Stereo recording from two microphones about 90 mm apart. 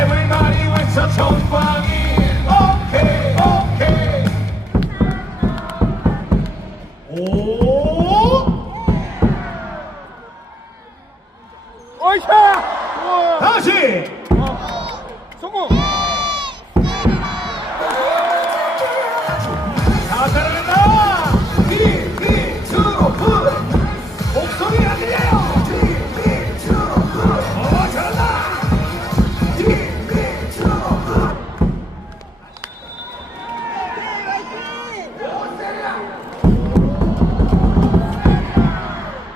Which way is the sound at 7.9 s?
35° left (ahead or behind).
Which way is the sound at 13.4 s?
35° left (ahead or behind).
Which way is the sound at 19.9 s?
40° left (ahead or behind).